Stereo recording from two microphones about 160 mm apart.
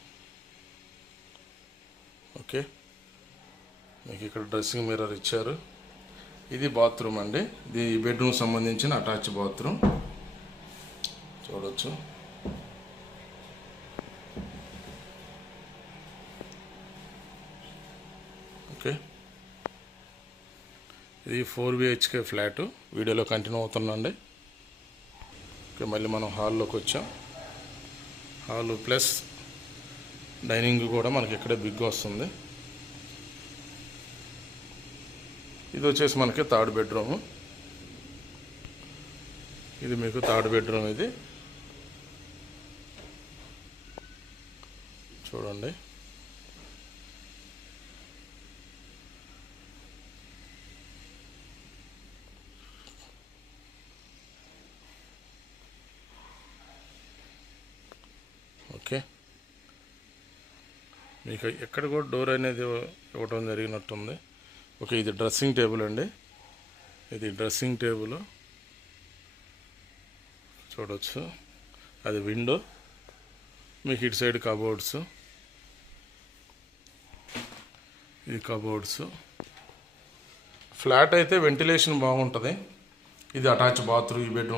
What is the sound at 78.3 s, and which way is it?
Speech, 20° right (ahead or behind).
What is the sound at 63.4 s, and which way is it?
Speech, 10° right (ahead or behind).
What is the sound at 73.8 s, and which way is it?
Speech, 20° right (ahead or behind).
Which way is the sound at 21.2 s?
15° right (ahead or behind).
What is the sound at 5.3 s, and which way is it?
Speech, centre (ahead or behind).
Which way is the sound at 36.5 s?
5° right (ahead or behind).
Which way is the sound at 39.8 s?
15° right (ahead or behind).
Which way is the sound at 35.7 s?
20° right (ahead or behind).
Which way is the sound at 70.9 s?
20° right (ahead or behind).